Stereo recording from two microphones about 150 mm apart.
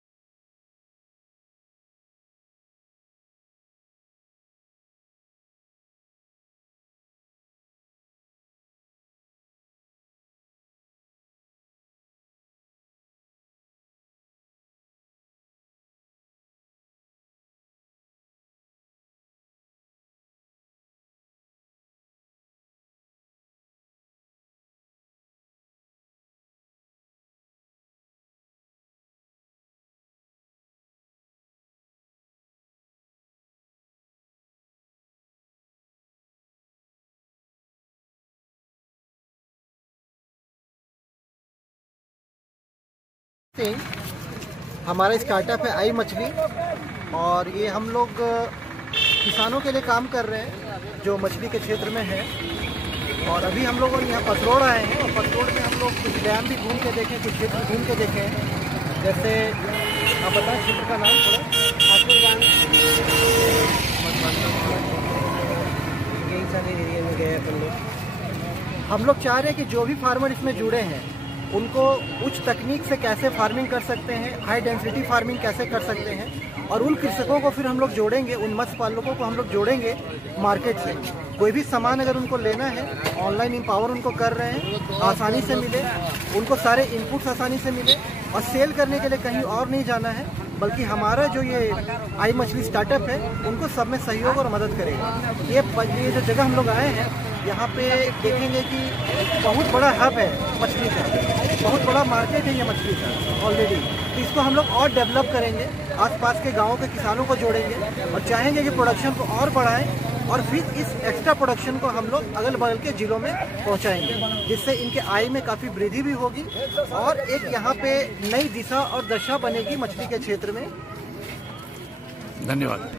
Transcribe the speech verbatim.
हमारा स्टार्टअप है आई मछली और ये हम लोग किसानों के लिए काम कर रहे हैं जो मछली के क्षेत्र में है। और अभी हम लोग यहाँ पथरोड़ आए हैं और पथरोड़ में हम लोग कुछ डैम भी घूम के देखें, कुछ क्षेत्र घूम के देखें। जैसे आप बताएं क्षेत्र का नाम थोड़ा। यही सारे एरिया में गए अपन लोग। हम लोग चाह रहे हैं कि जो भी फार्मर इसमें जुड़े हैं उनको उच्च तकनीक से कैसे फार्मिंग कर सकते हैं, हाई डेंसिटी फार्मिंग कैसे कर सकते हैं, और उन कृषकों को फिर हम लोग जोड़ेंगे, उन मत्स्य पालकों को हम लोग जोड़ेंगे मार्केट से। कोई भी सामान अगर उनको लेना है, ऑनलाइन एम्पावर उनको कर रहे हैं, आसानी से मिले, उनको सारे इनपुट्स आसानी से मिले और सेल करने के लिए कहीं और नहीं जाना है, बल्कि हमारा जो ये आई मछली स्टार्टअप है उनको सब में सहयोग और मदद करेगा। ये ये जो जगह हम लोग आए हैं यहाँ पे देखेंगे कि बहुत बड़ा हब है मछली का, बहुत बड़ा मार्केट है ये मछली का ऑलरेडी। तो इसको हम लोग और डेवलप करेंगे, आसपास के गाँवों के किसानों को जोड़ेंगे और चाहेंगे कि प्रोडक्शन को और बढ़ाएं और फिर इस एक्स्ट्रा प्रोडक्शन को हम लोग अगल बगल के जिलों में पहुंचाएंगे, जिससे इनके आय में काफ़ी वृद्धि भी होगी और एक यहाँ पे नई दिशा और दशा बनेगी मछली के क्षेत्र में। धन्यवाद।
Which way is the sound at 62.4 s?
15° right (ahead or behind).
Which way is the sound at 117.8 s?
20° left (ahead or behind).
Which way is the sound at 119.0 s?
10° left (ahead or behind).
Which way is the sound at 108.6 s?
10° right (ahead or behind).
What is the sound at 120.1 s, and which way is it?
Speech, 20° left (ahead or behind).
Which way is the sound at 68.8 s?
10° right (ahead or behind).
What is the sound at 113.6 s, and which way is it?
Speech, centre (ahead or behind).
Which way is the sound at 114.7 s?
10° left (ahead or behind).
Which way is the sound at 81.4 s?
Centre (ahead or behind).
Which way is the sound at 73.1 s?
10° right (ahead or behind).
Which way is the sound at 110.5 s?
10° left (ahead or behind).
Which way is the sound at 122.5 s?
5° left (ahead or behind).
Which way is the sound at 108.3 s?
10° left (ahead or behind).